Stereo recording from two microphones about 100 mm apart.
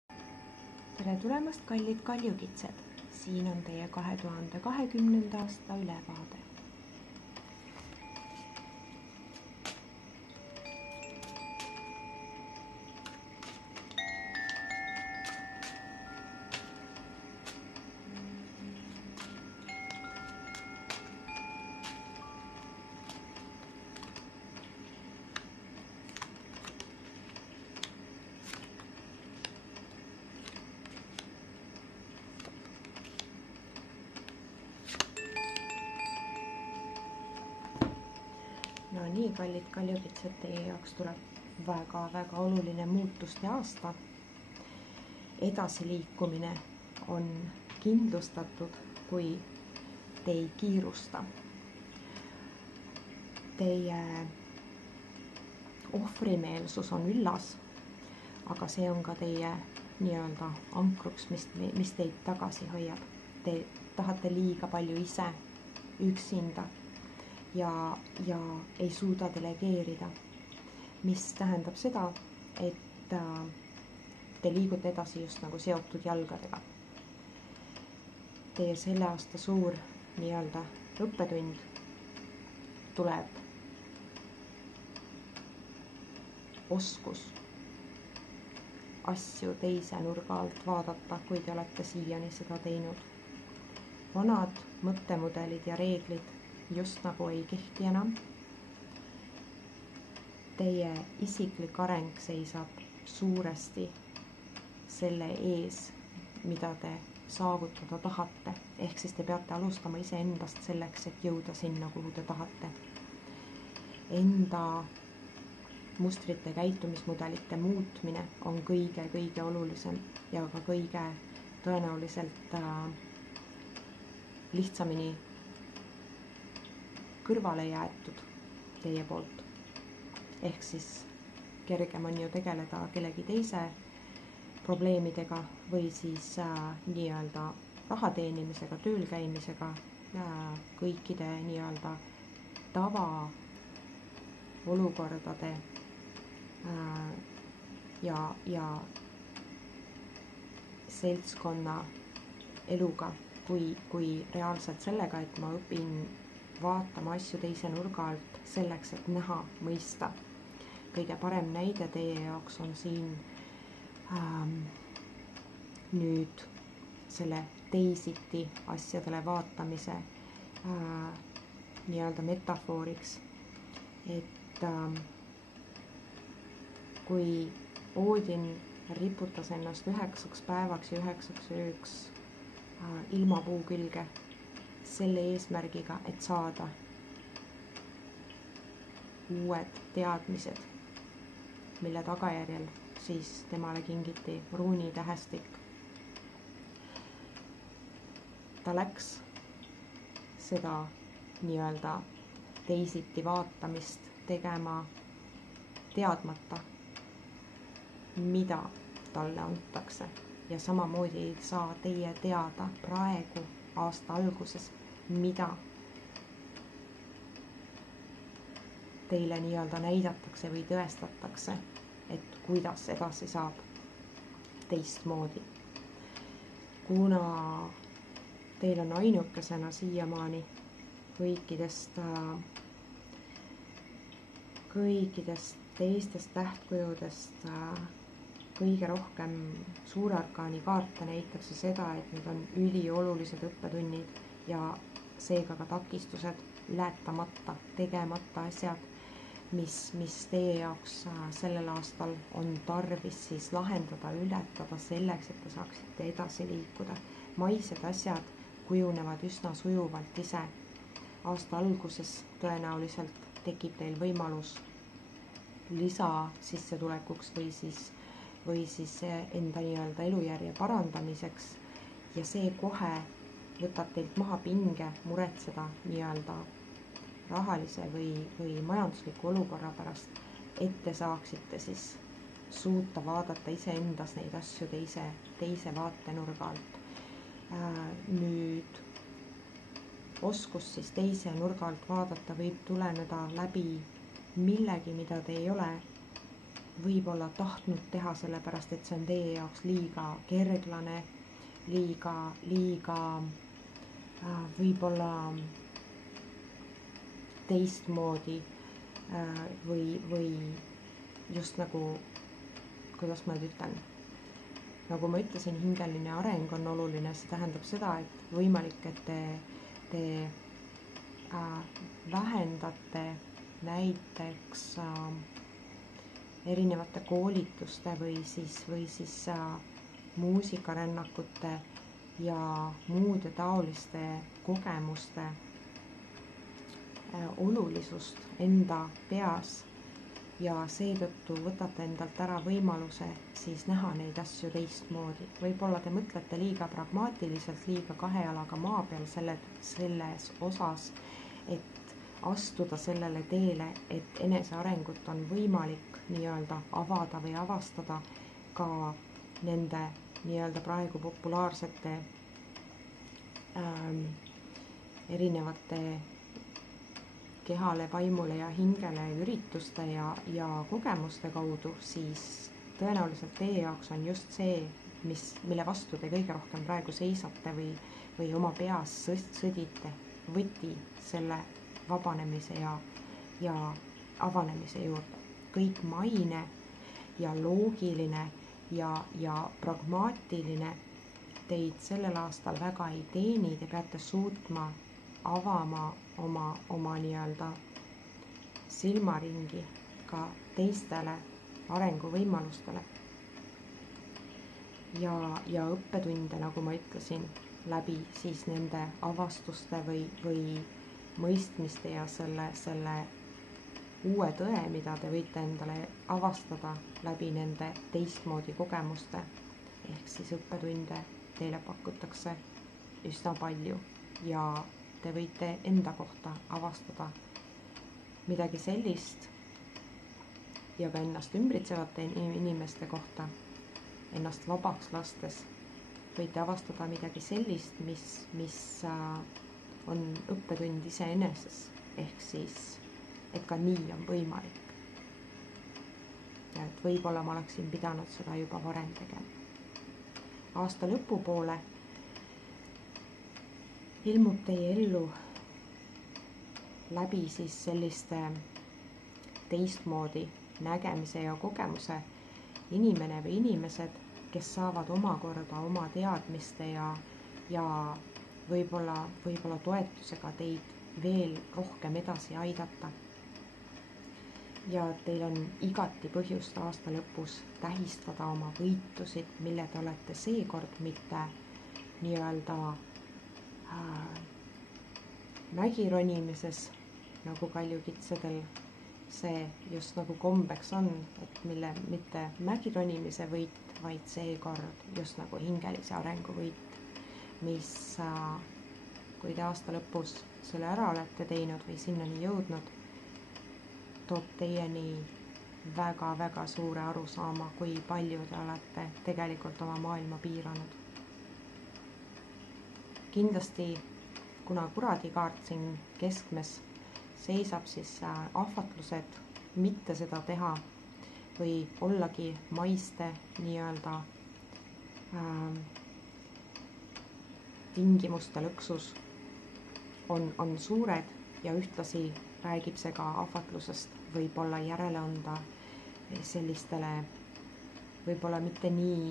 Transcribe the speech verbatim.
Tere tulemast, kallid kaljukitsed! Siin on teie kahe tuhande kahekümnenda aasta ülevaade. No nii, kallid kaljukitsed, teie jaoks tuleb väga-väga oluline muutuste aasta. Edasiliikumine on kindlustatud, kui te ei kiirusta. Teie ohvrimeelsus on üllas, aga see on ka teie nii-öelda ankruks, mis, mis teid tagasi hoiab. Te tahate liiga palju ise, üksinda. Ja, ja ei suuda delegeerida, mis tähendab seda, et te liigute edasi just nagu seotud jalgadega. Teie selle aasta suur nii-öelda õppetund tuleb oskus asju teise nurga alt vaadata, kui te olete siiani seda teinud. Vanad mõttemudelid ja reeglid just nagu ei kehti enam. Teie isiklik areng seisab suuresti selle ees, mida te saavutada tahate. Ehk siis te peate alustama iseendast selleks, et jõuda sinna, kuhu te tahate. Enda mustrite, käitumismudelite muutmine on kõige-kõige olulisem ja ka kõige tõenäoliselt äh, lihtsamini kõrvale jäetud teie poolt. Ehk siis kergem on ju tegeleda kellegi teise probleemidega või siis äh, nii-öelda raha teenimisega, tööl käimisega, äh, kõikide nii-öelda tava olukordade äh, ja, ja seltskonna eluga, kui, kui reaalselt sellega, et ma õpin vaatama asju teise nurga alt selleks, et näha, mõista. Kõige parem näide teie jaoks on siin ähm, nüüd selle teisiti asjadele vaatamise äh, nii-öelda metafooriks. Et ähm, kui Oodin riputas ennast üheksaks päevaks ja üheksaks ööks äh, ilmapuu külge, selle eesmärgiga, et saada uued teadmised, mille tagajärjel siis temale kingiti ruunitähestik. Ta läks seda nii-öelda teisiti vaatamist tegema teadmata, mida talle antakse. Ja samamoodi ei saa teie teada praegu aasta alguses, mida teile nii-öelda näidatakse või tõestatakse, et kuidas edasi saab teistmoodi. Kuna teil on ainukesena siiamaani kõikidest, kõikidest teistest tähtkujudest kõige rohkem suure arkaani kaarte näitab see seda, et need on üliolulised õppetunnid ja seega ka takistused, ületamata, tegemata asjad, mis, mis teie jaoks sellel aastal on tarvis siis lahendada, ületada selleks, et te saaksite edasi liikuda. Maised asjad kujunevad üsna sujuvalt ise. Aasta alguses tõenäoliselt tekib teil võimalus lisa sissetulekuks või siis, või siis enda nii-öelda elujärje parandamiseks ja see kohe võtab teilt maha pinge muretseda nii-öelda rahalise või, või majandusliku olukorra pärast, et te saaksite siis suuta vaadata iseendas neid asju teise, teise vaatenurga alt. Nüüd oskus siis teise nurga alt vaadata võib tuleneda läbi millegi, mida te ei ole võib-olla tahtnud teha, sellepärast et see on teie jaoks liiga kerglane, liiga, liiga võib-olla teistmoodi või, või just nagu, kuidas ma nüüd ütlen, nagu ma ütlesin, hingeline areng on oluline, see tähendab seda, et võimalik, et te, te äh, vähendate näiteks äh, erinevate koolituste või siis, või siis äh, muusikarännakute ja muude taoliste kogemuste äh, olulisust enda peas ja seetõttu võtate endalt ära võimaluse siis näha neid asju teistmoodi. Võib-olla te mõtlete liiga pragmaatiliselt, liiga kahe jalaga maa peal selle, selles osas, et astuda sellele teele, et enesearengut on võimalik nii-öelda avada või avastada ka nende nii-öelda praegu populaarsete ähm, erinevate kehale, vaimule ja hingele ürituste ja, ja kogemuste kaudu, siis tõenäoliselt teie jaoks on just see, mis, mille vastu te kõige rohkem praegu seisate või, või oma peas sõdite, võti selle vabanemise ja, ja avanemise juurde. Kõik maine ja loogiline ja, ja pragmaatiline teid sellel aastal väga ei teeni, te peate suutma avama oma, oma nii-öelda silmaringi ka teistele arenguvõimalustele. Ja, ja õppetunde, nagu ma ütlesin, läbi siis nende avastuste või, või mõistmiste ja selle, selle uue tõe, mida te võite endale avastada läbi nende teistmoodi kogemuste, ehk siis õppetunde teile pakutakse üsna palju ja te võite enda kohta avastada midagi sellist ja ka ennast ümbritsevate inimeste kohta, ennast vabaks lastes võite avastada midagi sellist, mis, mis on õppetund iseeneses, ehk siis, et ka nii on võimalik. Ja et võib-olla ma oleksin pidanud seda juba varem tegema. Aasta lõpupoole ilmub teie ellu läbi siis selliste teistmoodi nägemise ja kogemuse inimene või inimesed, kes saavad omakorda oma teadmiste ja, ja võib-olla, võib-olla toetusega teid veel rohkem edasi aidata. Ja teil on igati põhjust aasta lõpus tähistada oma võitusid, mille te olete seekord mitte nii-öelda äh, mägironimises, nagu kaljukitsedel see just nagu kombeks on, et mille mitte mägironimise võit, vaid seekord just nagu hingelise arengu võit, mis äh, kui te aasta lõpus selle ära olete teinud või sinnani jõudnud, toob teieni väga-väga suure arusaama, kui palju te olete tegelikult oma maailma piiranud. Kindlasti, kuna kuradikaart siin keskmes seisab, siis ahvatlused mitte seda teha või ollagi maiste nii-öelda äh, tingimuste lõksus on, on suured ja ühtlasi räägib see ka ahvatlusest võib-olla järele anda sellistele võib-olla mitte nii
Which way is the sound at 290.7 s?
10° left (ahead or behind).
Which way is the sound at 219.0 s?
15° left (ahead or behind).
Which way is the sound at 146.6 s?
15° left (ahead or behind).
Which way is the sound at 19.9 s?
10° left (ahead or behind).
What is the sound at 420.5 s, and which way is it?
A woman's voice, 15° left (ahead or behind).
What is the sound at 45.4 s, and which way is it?
Speech, 5° left (ahead or behind).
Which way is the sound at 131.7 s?
15° left (ahead or behind).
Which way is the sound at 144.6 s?
15° left (ahead or behind).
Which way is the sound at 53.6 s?
10° left (ahead or behind).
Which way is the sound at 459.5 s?
10° left (ahead or behind).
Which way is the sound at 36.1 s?
15° left (ahead or behind).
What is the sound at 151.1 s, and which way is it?
Speech, 15° left (ahead or behind).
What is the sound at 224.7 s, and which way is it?
Tick-tock, 15° left (ahead or behind).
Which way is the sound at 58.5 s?
20° left (ahead or behind).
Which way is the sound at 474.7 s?
15° left (ahead or behind).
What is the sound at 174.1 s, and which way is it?
Speech, 15° left (ahead or behind).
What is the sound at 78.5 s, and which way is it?
A woman's voice, 15° left (ahead or behind).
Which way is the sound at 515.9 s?
10° left (ahead or behind).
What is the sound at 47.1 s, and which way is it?
Speech, 15° left (ahead or behind).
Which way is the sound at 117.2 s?
20° left (ahead or behind).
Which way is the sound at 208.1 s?
10° left (ahead or behind).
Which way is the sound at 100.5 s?
15° left (ahead or behind).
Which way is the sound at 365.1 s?
15° left (ahead or behind).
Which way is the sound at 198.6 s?
10° left (ahead or behind).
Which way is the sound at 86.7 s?
15° left (ahead or behind).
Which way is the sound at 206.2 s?
20° left (ahead or behind).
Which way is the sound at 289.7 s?
15° left (ahead or behind).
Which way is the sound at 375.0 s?
15° left (ahead or behind).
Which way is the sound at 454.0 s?
15° left (ahead or behind).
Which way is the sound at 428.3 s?
10° left (ahead or behind).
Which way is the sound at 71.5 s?
10° left (ahead or behind).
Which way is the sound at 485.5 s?
10° left (ahead or behind).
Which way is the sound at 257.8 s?
15° left (ahead or behind).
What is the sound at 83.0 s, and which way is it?
Speech, 15° left (ahead or behind).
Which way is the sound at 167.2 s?
15° left (ahead or behind).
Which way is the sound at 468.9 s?
15° left (ahead or behind).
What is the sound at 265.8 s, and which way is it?
Speech, 10° left (ahead or behind).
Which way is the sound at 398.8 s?
15° left (ahead or behind).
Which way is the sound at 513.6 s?
5° left (ahead or behind).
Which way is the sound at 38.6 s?
15° left (ahead or behind).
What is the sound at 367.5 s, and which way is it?
Speech, 15° left (ahead or behind).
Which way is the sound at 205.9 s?
10° left (ahead or behind).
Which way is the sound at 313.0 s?
15° left (ahead or behind).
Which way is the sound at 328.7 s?
15° left (ahead or behind).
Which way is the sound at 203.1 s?
15° left (ahead or behind).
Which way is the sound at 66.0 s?
15° left (ahead or behind).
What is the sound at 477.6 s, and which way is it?
Speech, 5° left (ahead or behind).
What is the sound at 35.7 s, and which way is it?
Wind chime, 15° left (ahead or behind).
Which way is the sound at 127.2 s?
15° left (ahead or behind).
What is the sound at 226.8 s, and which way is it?
Speech, 15° left (ahead or behind).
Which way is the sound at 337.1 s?
15° left (ahead or behind).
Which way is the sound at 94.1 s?
15° left (ahead or behind).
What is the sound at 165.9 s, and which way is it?
Speech, 20° left (ahead or behind).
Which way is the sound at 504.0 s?
15° left (ahead or behind).